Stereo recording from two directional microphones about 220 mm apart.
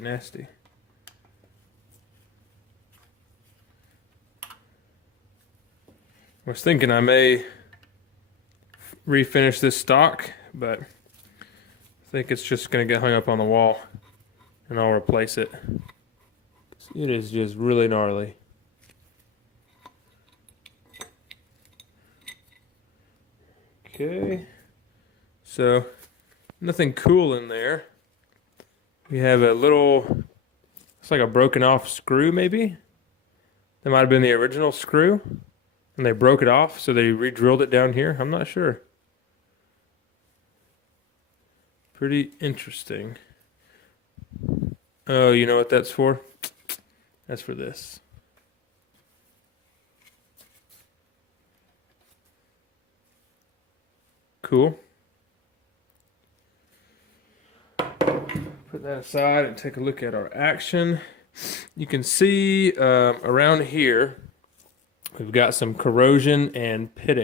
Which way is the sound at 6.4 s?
45° left (ahead or behind).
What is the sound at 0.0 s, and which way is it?
Speech, 50° left (ahead or behind).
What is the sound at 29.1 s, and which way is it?
Speech, 45° left (ahead or behind).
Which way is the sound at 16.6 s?
25° left (ahead or behind).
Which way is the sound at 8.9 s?
50° left (ahead or behind).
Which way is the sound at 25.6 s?
50° left (ahead or behind).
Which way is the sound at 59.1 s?
45° left (ahead or behind).